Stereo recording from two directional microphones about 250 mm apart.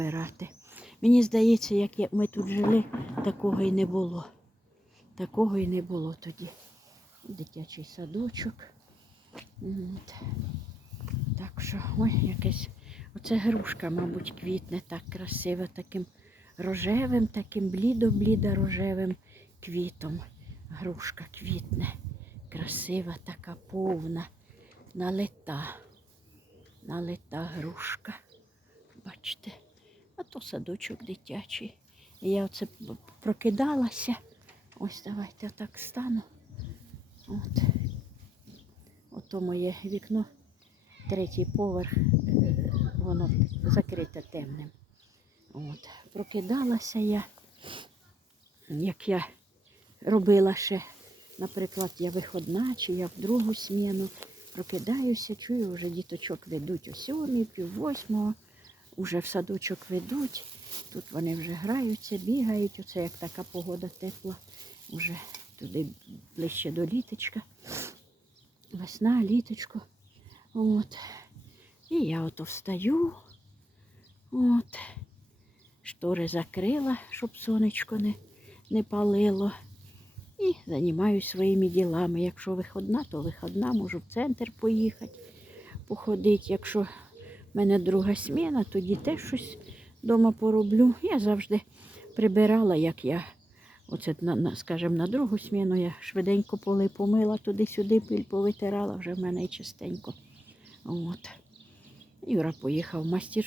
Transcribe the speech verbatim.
збирати. Мені здається, як ми тут жили, такого і не було. Такого і не було тоді. Дитячий садочок. От. Так що, ой, якесь, оце грушка, мабуть, квітне так красиво, таким рожевим, таким блідо-блідо-рожевим квітом. Грушка квітне, красива, така повна, налита, налита грушка. Бачите, а то садочок дитячий. І я оце прокидалася. Ось давайте отак стану. От. Ото моє вікно, третій поверх, воно закрите темним. От. Прокидалася я, як я робила ще, наприклад, я виходна, чи я в другу зміну. Прокидаюся, чую, вже діточок ведуть о сьомій, пів восьмого, вже в садочок ведуть. Тут вони вже граються, бігають, оце як така погода тепла, вже туди ближче до літочка. Весна, літочко. От. І я ото встаю, от. Штори закрила, щоб сонечко не, не палило. І займаюся своїми ділами. Якщо виходна, то виходна, можу в центр поїхати, походити. Якщо в мене друга зміна, тоді теж щось вдома пороблю. Я завжди прибирала, як я, оце, на, скажімо, на другу зміну, я швиденько поли помила, туди-сюди пиль повитирала, вже в мене і чистенько. От. Юра поїхав в мастерську.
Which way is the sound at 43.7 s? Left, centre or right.
Centre.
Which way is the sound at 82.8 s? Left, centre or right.
Centre.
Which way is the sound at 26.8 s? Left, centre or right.
Centre.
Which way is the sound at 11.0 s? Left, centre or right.
Centre.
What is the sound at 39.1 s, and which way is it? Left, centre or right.
Speech, centre.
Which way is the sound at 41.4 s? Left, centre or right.
Centre.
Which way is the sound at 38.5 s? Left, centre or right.
Right.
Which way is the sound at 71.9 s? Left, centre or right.
Centre.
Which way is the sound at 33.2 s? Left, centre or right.
Centre.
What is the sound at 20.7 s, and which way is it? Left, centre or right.
A woman's voice, centre.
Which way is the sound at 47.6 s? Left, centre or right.
Centre.